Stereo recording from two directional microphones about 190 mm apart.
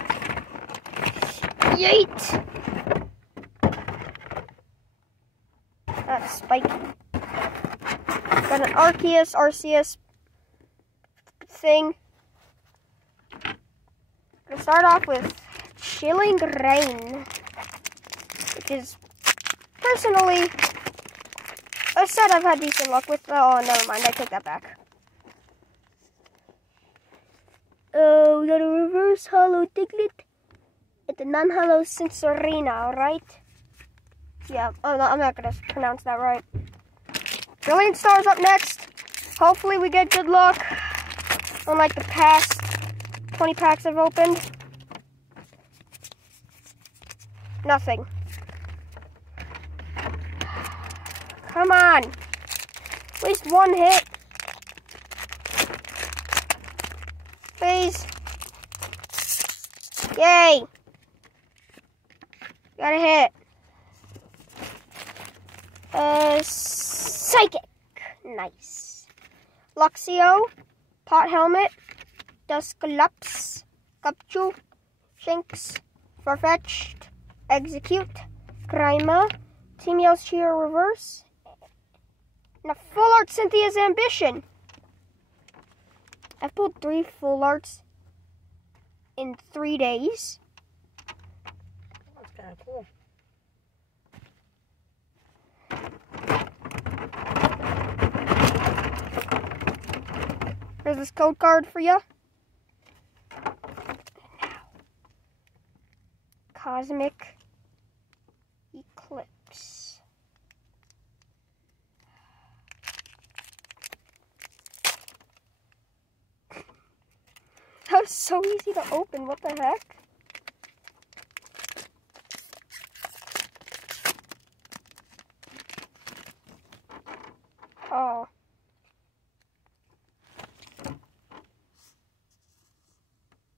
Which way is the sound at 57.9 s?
20° left (ahead or behind).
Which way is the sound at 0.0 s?
50° left (ahead or behind).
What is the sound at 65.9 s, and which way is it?
Crumpling, centre (ahead or behind).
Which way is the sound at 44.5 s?
50° left (ahead or behind).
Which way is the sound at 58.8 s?
25° left (ahead or behind).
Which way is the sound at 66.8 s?
Centre (ahead or behind).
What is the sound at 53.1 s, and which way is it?
Speech, 5° right (ahead or behind).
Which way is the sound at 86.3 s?
Centre (ahead or behind).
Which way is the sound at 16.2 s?
10° right (ahead or behind).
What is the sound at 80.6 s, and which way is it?
Speech, 5° left (ahead or behind).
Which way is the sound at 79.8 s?
10° right (ahead or behind).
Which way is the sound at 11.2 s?
Centre (ahead or behind).